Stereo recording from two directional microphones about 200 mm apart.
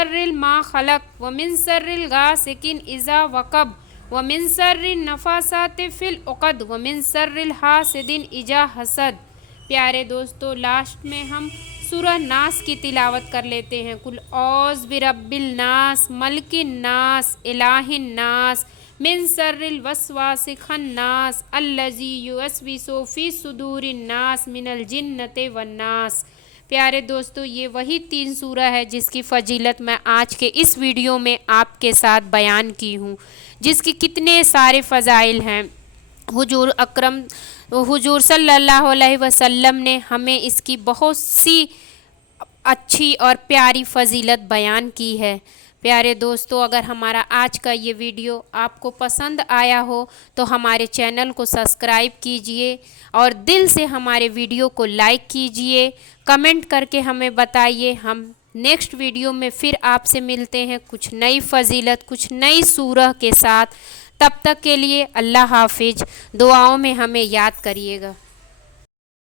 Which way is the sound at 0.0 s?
50° left (ahead or behind).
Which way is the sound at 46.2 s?
45° left (ahead or behind).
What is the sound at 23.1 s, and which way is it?
A woman's voice, 40° left (ahead or behind).